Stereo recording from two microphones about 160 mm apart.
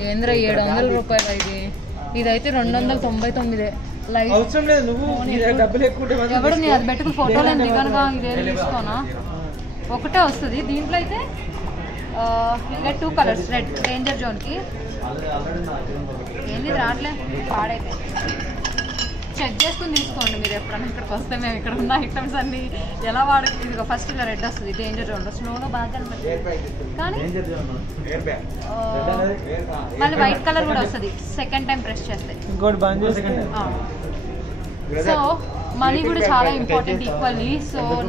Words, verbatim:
ఏంద్రా ఏడు వందల రూపాయలు ఇది ఇదైతే రెండు వందల తొంభై తొమ్మిది ఎవడు నీ అది పెట్టుకుని ఫోటోలు ఏం దిగనుగా ఇదేం తీసుకోనా ఒకటే వస్తుంది దీంట్లో అయితే ఇంకా టూ కలర్స్ రెడ్ డేంజర్ జోన్కి ఏంది రావట్లే పాడైతే చెక్ చేసుకుని తీసుకోండి మీరు ఎప్పుడన్నా ఇక్కడికి వస్తే మేము ఇక్కడ ఉన్న ఐటమ్స్ అన్ని ఎలా వాడక ఇదిగో ఫస్ట్ ఇలా రెడ్ వస్తుంది డేంజర్ జోన్లో స్నోలో బాగా కనపడుతుంది కానీ మళ్ళీ వైట్ కలర్ కూడా వస్తుంది సెకండ్ టైం ప్రెస్ చేస్తే సో మనీ కూడా చాలా ఇంపార్టెంట్ ఈక్వల్లీ సో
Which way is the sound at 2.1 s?
70° left (ahead or behind).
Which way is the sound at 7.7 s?
10° left (ahead or behind).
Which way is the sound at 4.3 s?
65° right (ahead or behind).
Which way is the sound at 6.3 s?
30° left (ahead or behind).